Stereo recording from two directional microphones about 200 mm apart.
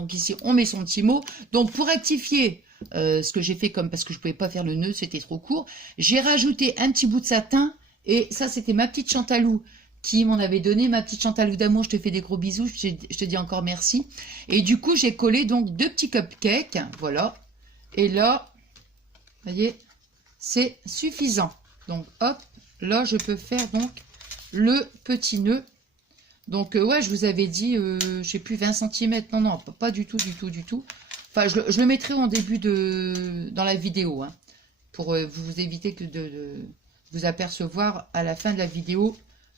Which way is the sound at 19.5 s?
50° right (ahead or behind).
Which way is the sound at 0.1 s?
45° right (ahead or behind).